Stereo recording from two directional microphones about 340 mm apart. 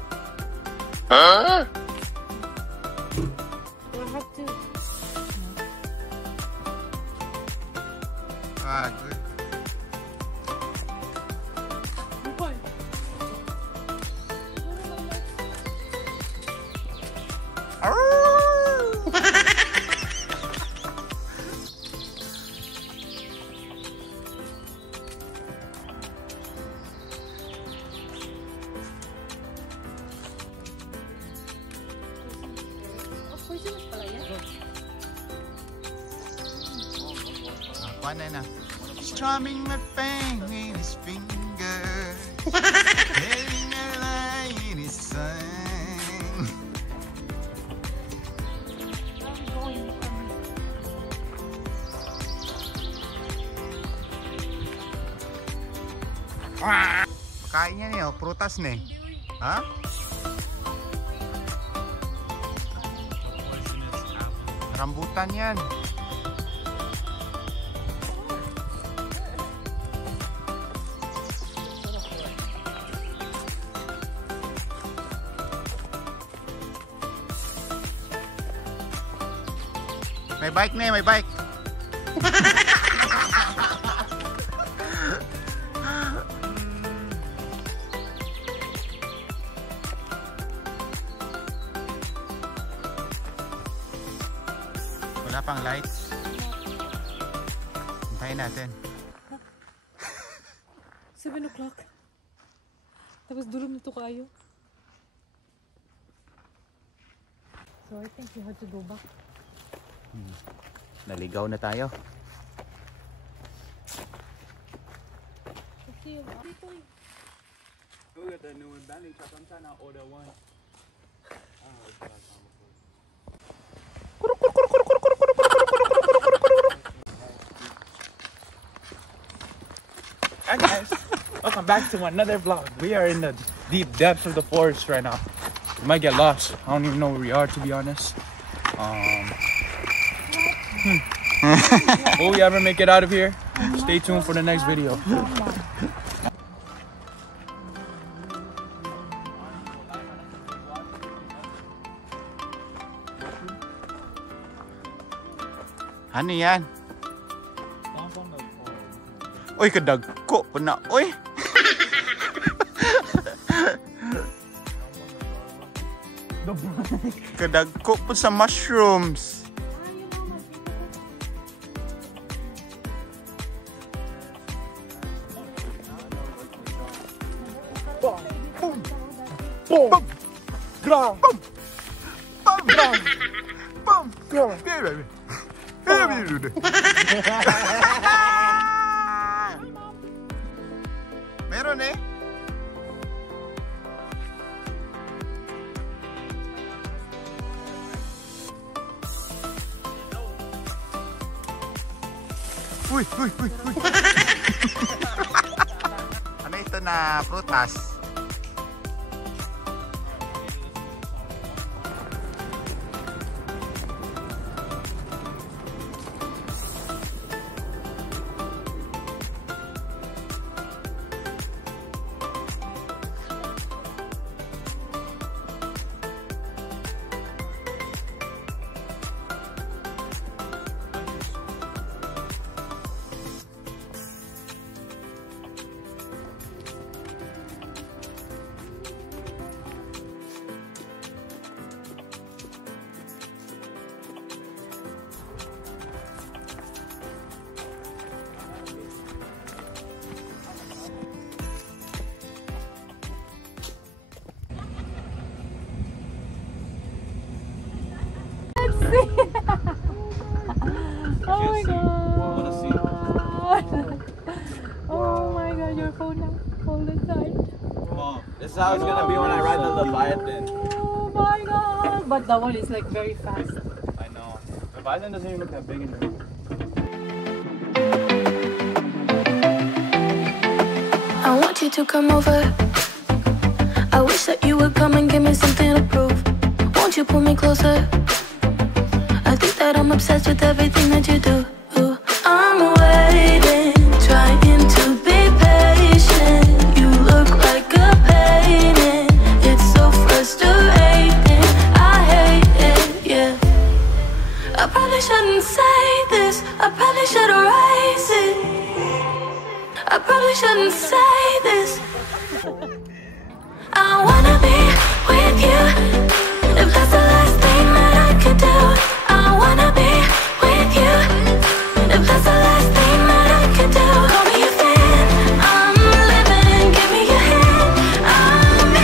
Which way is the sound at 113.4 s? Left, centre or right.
Centre.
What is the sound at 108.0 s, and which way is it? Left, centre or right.
Speech, centre.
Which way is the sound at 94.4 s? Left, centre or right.
Centre.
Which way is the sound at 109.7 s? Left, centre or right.
Centre.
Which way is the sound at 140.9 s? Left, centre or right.
Centre.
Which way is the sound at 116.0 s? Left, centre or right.
Centre.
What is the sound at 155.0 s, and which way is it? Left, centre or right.
Music, centre.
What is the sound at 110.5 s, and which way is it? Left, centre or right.
Speech, centre.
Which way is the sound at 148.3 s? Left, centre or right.
Centre.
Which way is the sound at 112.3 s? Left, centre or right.
Centre.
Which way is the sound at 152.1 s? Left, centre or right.
Centre.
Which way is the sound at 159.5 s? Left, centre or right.
Centre.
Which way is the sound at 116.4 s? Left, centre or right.
Centre.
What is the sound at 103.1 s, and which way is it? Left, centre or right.
Speech, centre.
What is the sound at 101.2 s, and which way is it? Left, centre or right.
A woman's voice, centre.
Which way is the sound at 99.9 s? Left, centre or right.
Centre.